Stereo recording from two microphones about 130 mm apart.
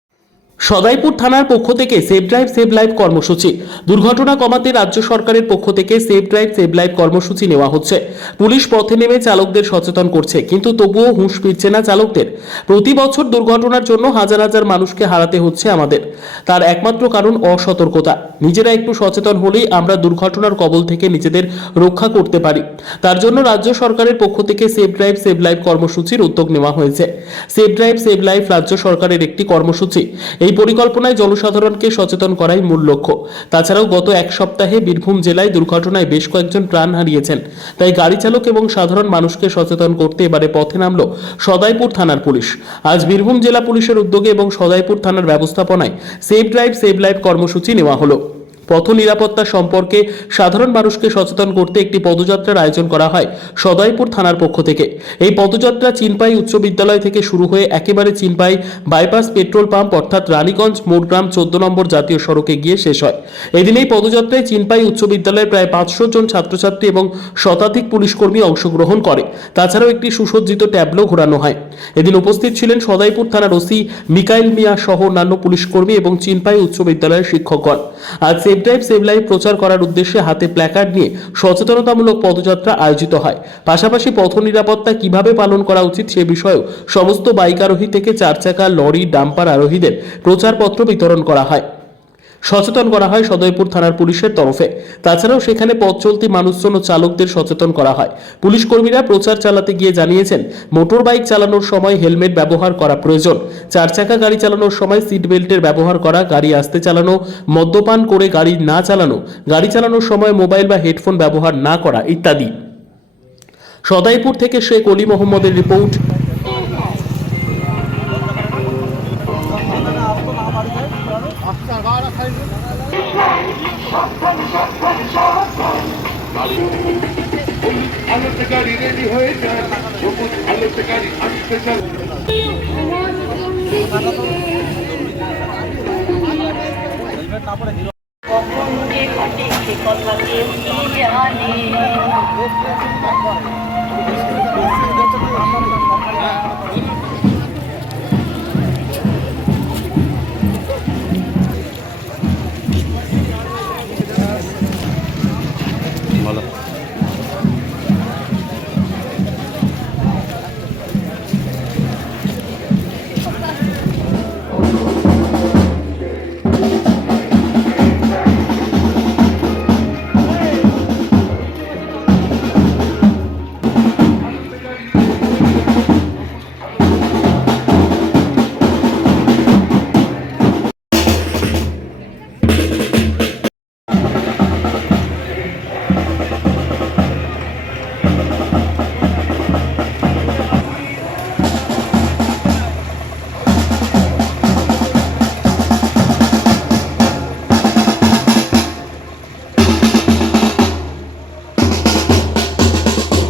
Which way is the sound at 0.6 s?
25° left (ahead or behind).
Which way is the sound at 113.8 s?
30° left (ahead or behind).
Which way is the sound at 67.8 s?
20° left (ahead or behind).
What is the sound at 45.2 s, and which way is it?
A man's voice, 20° left (ahead or behind).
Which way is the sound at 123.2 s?
35° left (ahead or behind).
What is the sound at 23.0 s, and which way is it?
A man's voice, 30° left (ahead or behind).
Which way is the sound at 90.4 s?
20° left (ahead or behind).